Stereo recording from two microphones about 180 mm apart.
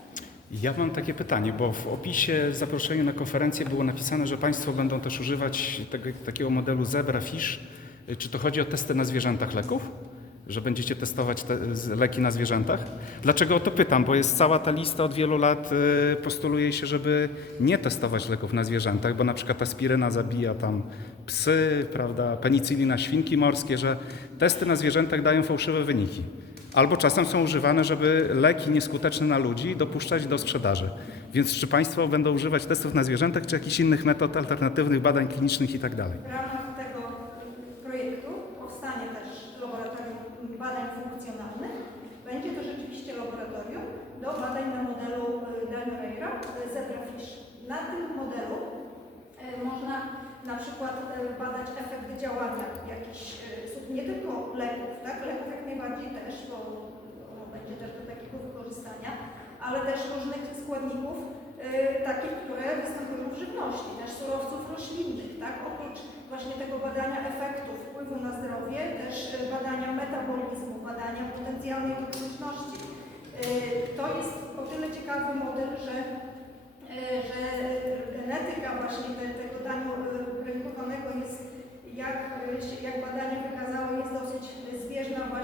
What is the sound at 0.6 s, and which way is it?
A man's voice, 50° left (ahead or behind).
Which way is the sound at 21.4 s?
70° left (ahead or behind).